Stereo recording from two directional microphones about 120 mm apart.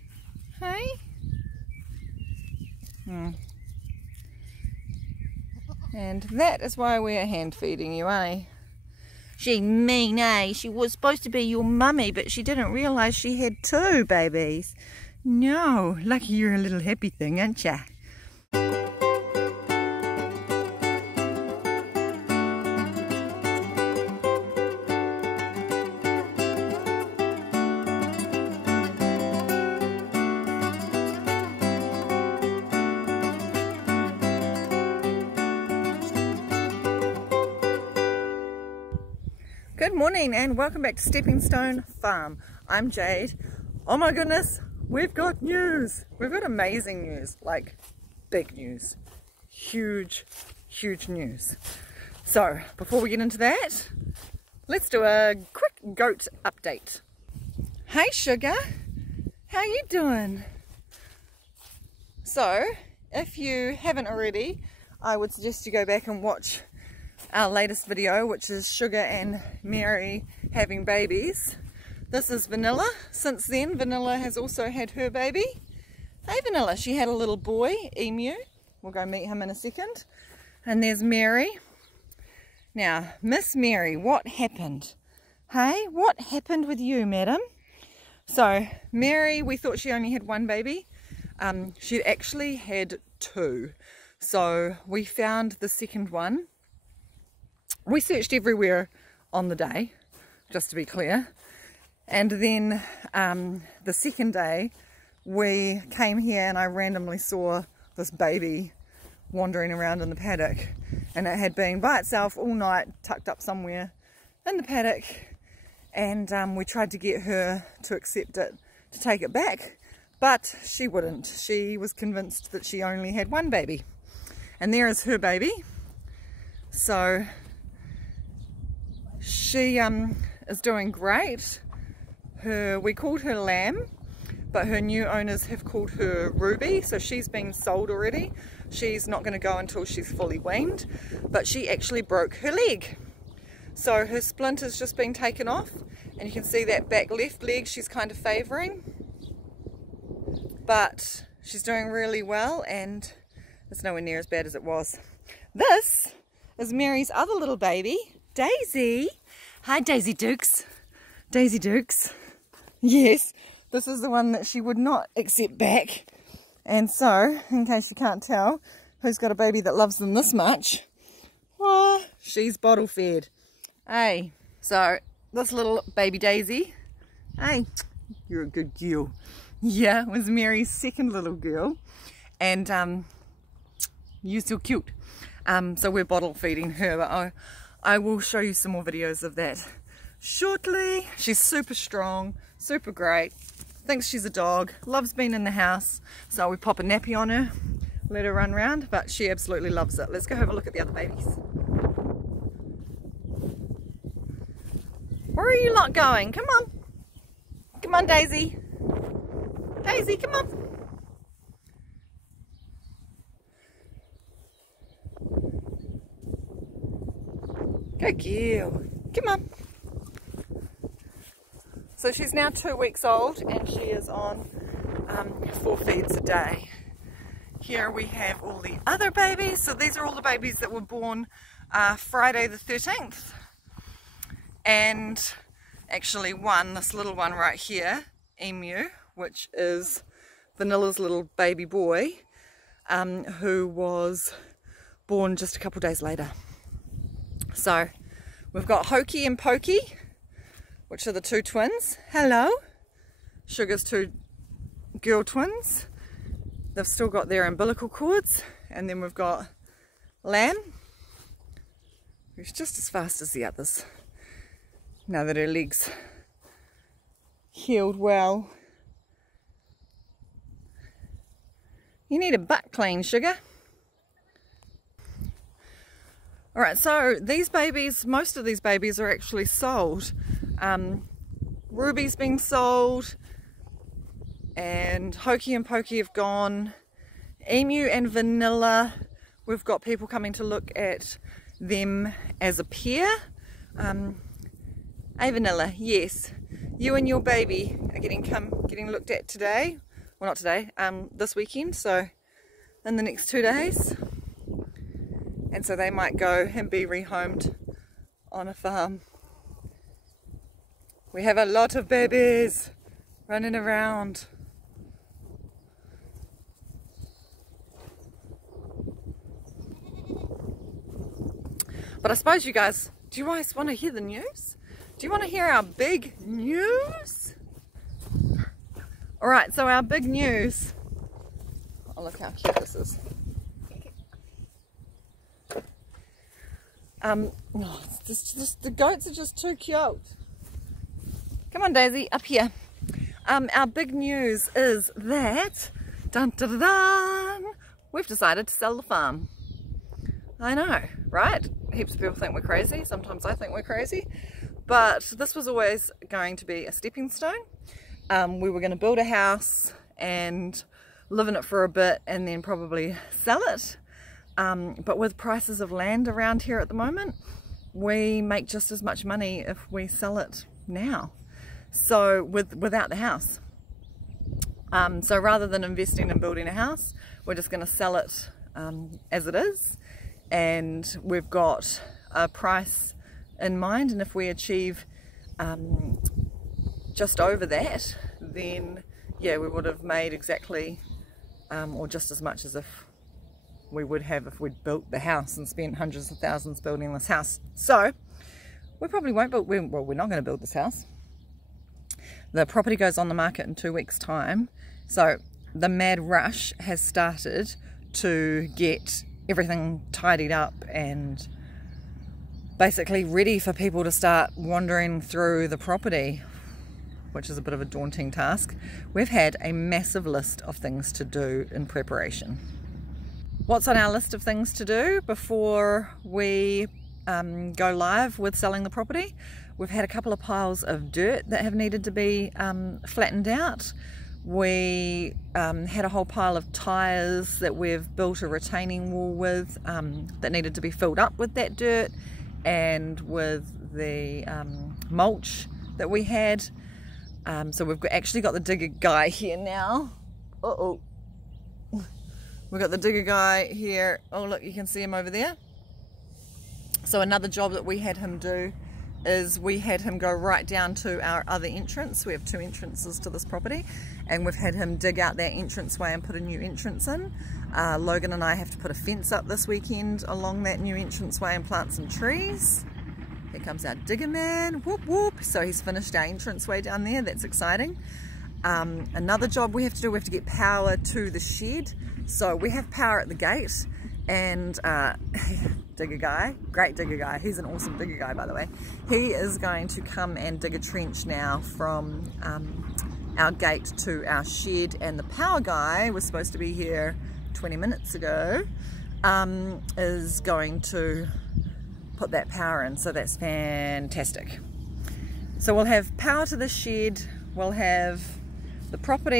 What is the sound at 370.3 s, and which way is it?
Speech, 5° left (ahead or behind).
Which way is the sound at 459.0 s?
35° left (ahead or behind).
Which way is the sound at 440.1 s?
5° left (ahead or behind).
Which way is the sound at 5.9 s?
5° left (ahead or behind).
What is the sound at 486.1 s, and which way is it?
Speech, 20° left (ahead or behind).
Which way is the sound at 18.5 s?
Centre (ahead or behind).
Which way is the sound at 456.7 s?
35° left (ahead or behind).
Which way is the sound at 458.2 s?
25° left (ahead or behind).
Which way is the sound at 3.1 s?
5° right (ahead or behind).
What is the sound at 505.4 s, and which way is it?
Speech, 15° left (ahead or behind).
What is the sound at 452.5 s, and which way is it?
Speech, 25° left (ahead or behind).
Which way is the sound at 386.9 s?
10° left (ahead or behind).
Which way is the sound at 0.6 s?
10° left (ahead or behind).